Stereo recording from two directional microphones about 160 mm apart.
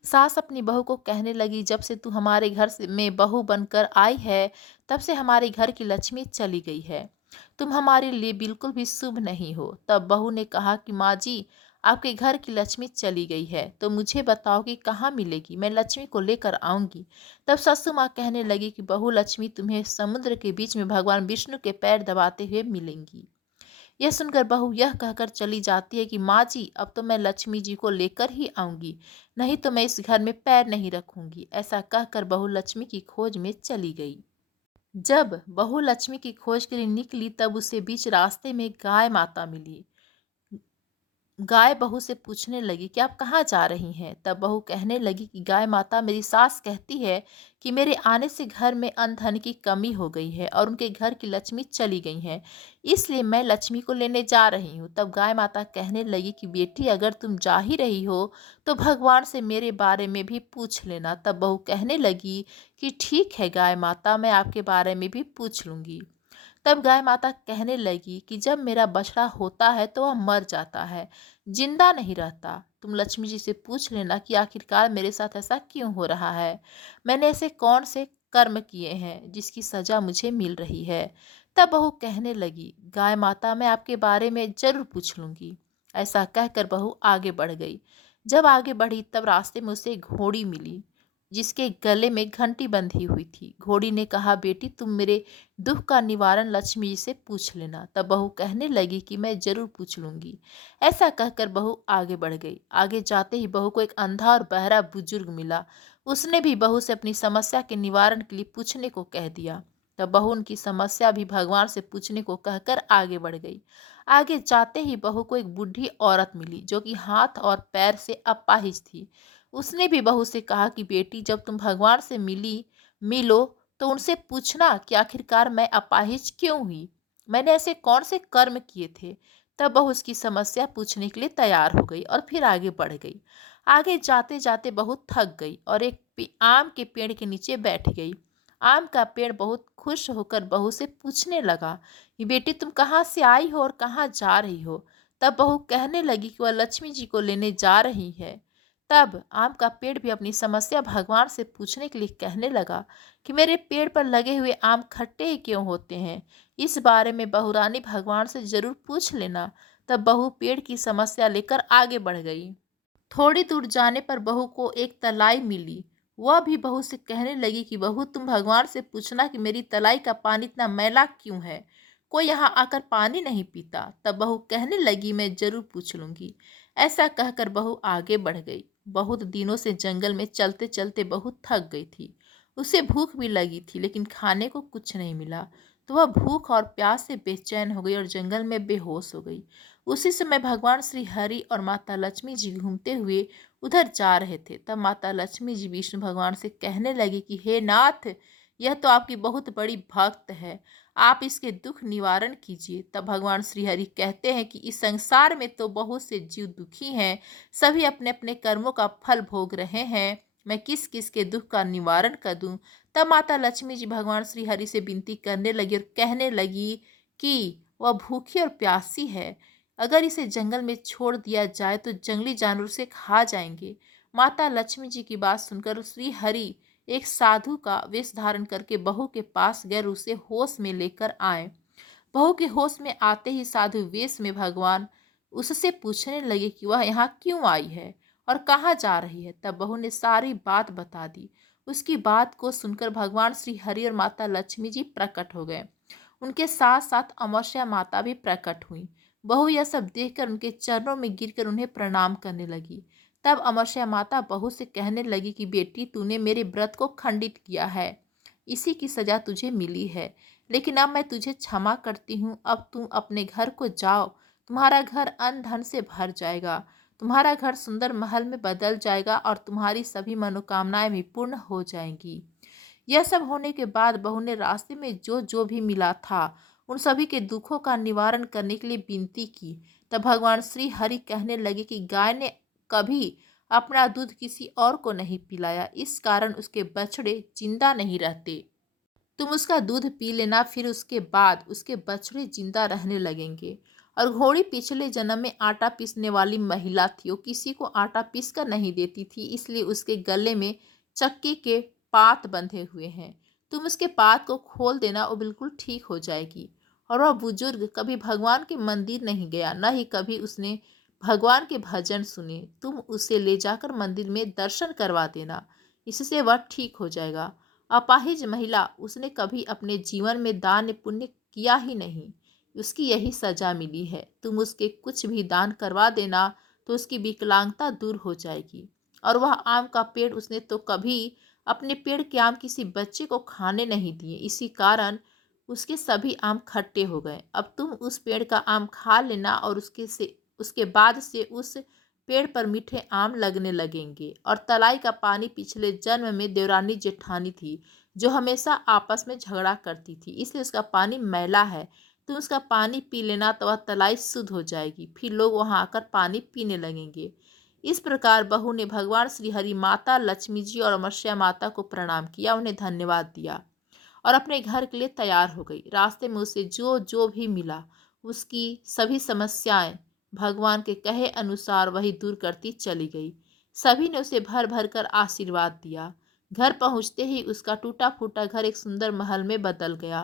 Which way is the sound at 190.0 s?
25° left (ahead or behind).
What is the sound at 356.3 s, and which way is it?
A woman's voice, 25° left (ahead or behind).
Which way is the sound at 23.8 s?
40° left (ahead or behind).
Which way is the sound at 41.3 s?
35° left (ahead or behind).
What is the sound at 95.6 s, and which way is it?
Speech, 40° left (ahead or behind).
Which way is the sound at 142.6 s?
35° left (ahead or behind).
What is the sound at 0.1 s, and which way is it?
A woman's voice, 40° left (ahead or behind).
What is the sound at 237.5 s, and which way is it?
Speech, 20° left (ahead or behind).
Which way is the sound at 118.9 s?
35° left (ahead or behind).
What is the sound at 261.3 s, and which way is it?
A woman's voice, 25° left (ahead or behind).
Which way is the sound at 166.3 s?
25° left (ahead or behind).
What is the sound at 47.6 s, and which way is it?
A woman's voice, 35° left (ahead or behind).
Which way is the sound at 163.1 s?
25° left (ahead or behind).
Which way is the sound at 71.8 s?
35° left (ahead or behind).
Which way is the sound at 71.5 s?
25° left (ahead or behind).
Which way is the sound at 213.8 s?
25° left (ahead or behind).